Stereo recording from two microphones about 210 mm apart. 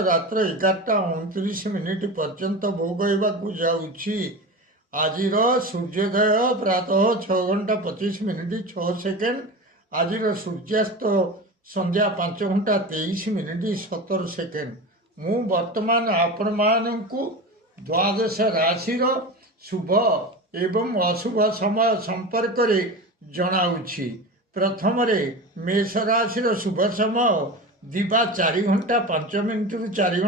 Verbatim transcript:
ରାତ୍ର ଏଗାରଟା ଅଣତିରିଶ ମିନିଟ୍ ପର୍ଯ୍ୟନ୍ତ ଭୋଗ ହେବାକୁ ଯାଉଛି। ଆଜିର ସୂର୍ଯ୍ୟୋଦୟ ପ୍ରାତଃ ଛଅ ଘଣ୍ଟା ପଚିଶ ମିନିଟ୍ ଛଅ ସେକେଣ୍ଡ। ଆଜିର ସୂର୍ଯ୍ୟାସ୍ତ ସନ୍ଧ୍ୟା ପାଞ୍ଚ ଘଣ୍ଟା ତେଇଶ ମିନିଟ୍ ସତର ସେକେଣ୍ଡ। ମୁଁ ବର୍ତ୍ତମାନ ଆପଣମାନଙ୍କୁ ଦ୍ୱାଦଶ ରାଶିର ଶୁଭ ଏବଂ ଅଶୁଭ ସମୟ ସମ୍ପର୍କରେ ଜଣାଉଛି। ପ୍ରଥମରେ ମେଷ ରାଶିର ଶୁଭ ସମୟ ଦିବା ଚାରି ଘଣ୍ଟା ପାଞ୍ଚ ମିନିଟ୍ରୁ ଚାରି ଘଣ୍ଟା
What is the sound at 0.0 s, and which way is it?
A man's voice, 40° right (ahead or behind).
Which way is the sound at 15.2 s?
45° right (ahead or behind).